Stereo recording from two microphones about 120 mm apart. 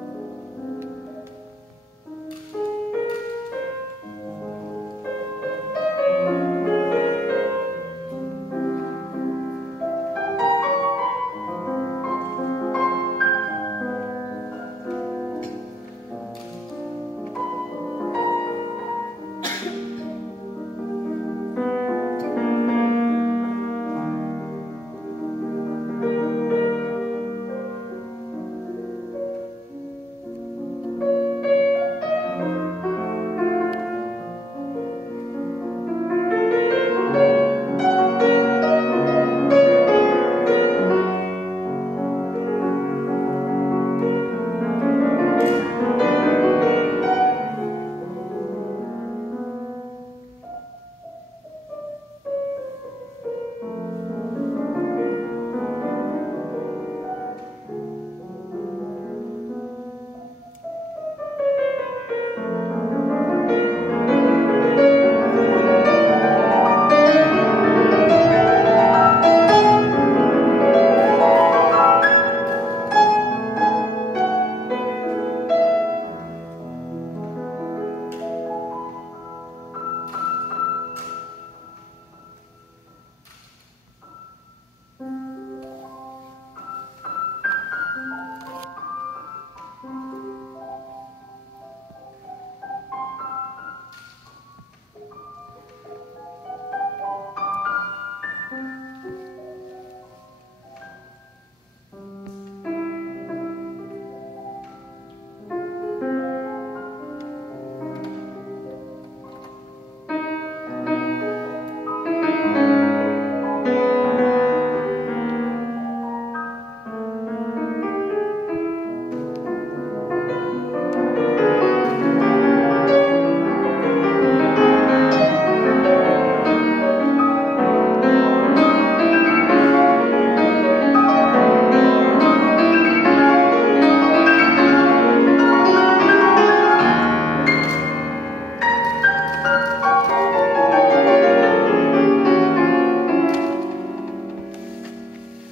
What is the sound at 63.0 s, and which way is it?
Music, 5° right (ahead or behind).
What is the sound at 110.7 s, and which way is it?
Music, 5° left (ahead or behind).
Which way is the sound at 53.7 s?
25° left (ahead or behind).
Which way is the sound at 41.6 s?
10° left (ahead or behind).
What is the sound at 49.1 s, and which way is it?
Music, 5° left (ahead or behind).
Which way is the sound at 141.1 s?
Centre (ahead or behind).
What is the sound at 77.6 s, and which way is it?
Music, 20° right (ahead or behind).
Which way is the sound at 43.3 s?
5° right (ahead or behind).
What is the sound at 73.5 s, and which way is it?
Music, 5° left (ahead or behind).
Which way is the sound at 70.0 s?
15° left (ahead or behind).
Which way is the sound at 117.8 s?
5° left (ahead or behind).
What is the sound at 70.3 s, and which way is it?
Music, centre (ahead or behind).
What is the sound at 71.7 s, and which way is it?
Music, 5° right (ahead or behind).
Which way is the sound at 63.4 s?
5° left (ahead or behind).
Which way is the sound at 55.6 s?
5° left (ahead or behind).